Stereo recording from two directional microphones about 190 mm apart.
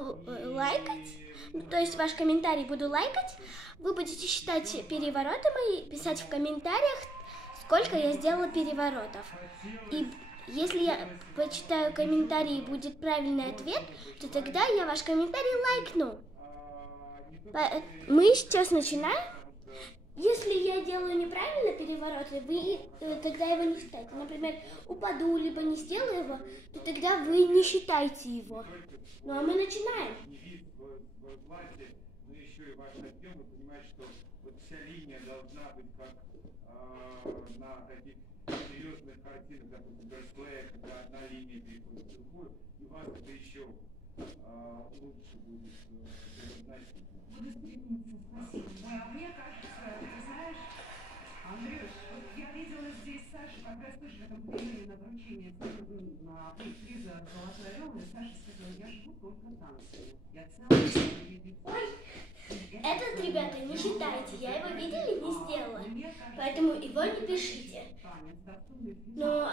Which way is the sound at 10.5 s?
Centre (ahead or behind).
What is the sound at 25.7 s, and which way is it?
A child's voice, 15° left (ahead or behind).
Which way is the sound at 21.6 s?
10° left (ahead or behind).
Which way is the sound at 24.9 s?
5° left (ahead or behind).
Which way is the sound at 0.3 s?
5° right (ahead or behind).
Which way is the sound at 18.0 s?
20° left (ahead or behind).